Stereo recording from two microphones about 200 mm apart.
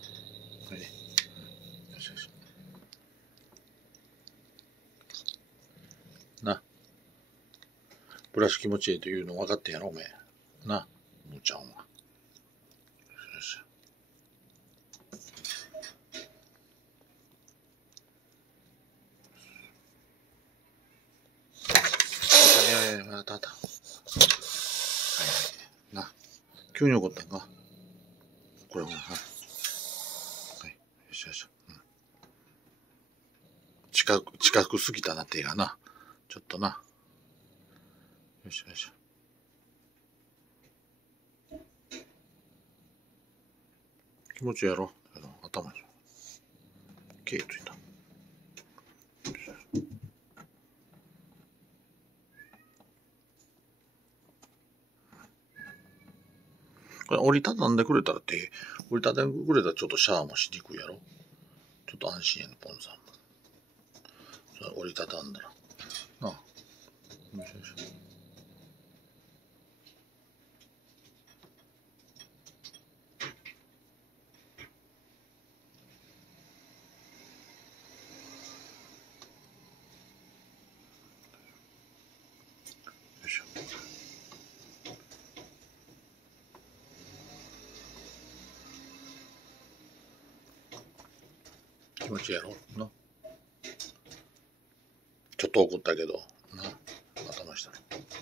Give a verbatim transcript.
Allez.な。ブラシ気持ちいいというの分かってやろ、おめえ。な。むーちゃんは。いやいやいや、あったあった。はい。な。急に怒ったんか。これも、はい。はい。よしよし。うん。近く、近くすぎたな、手がな。ちょっとな。よしよし。気持ちやろ。頭に。毛ついた。これ折りたたんでくれたらって、折りたたんでくれたらちょっとシャワーもしにくいやろ。ちょっと安心やね、ポンさん。それ折りたたんだら。なあ。よしよし。気持ちやろな。ちょっと怒ったけどな、頭したら。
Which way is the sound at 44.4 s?
5° left (ahead or behind).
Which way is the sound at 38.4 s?
5° left (ahead or behind).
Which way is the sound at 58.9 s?
5° right (ahead or behind).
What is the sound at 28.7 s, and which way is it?
Speech, centre (ahead or behind).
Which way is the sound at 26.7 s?
Centre (ahead or behind).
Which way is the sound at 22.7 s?
10° right (ahead or behind).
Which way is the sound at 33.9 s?
Centre (ahead or behind).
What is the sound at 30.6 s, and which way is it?
Whispering, centre (ahead or behind).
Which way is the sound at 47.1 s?
Centre (ahead or behind).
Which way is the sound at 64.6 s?
Centre (ahead or behind).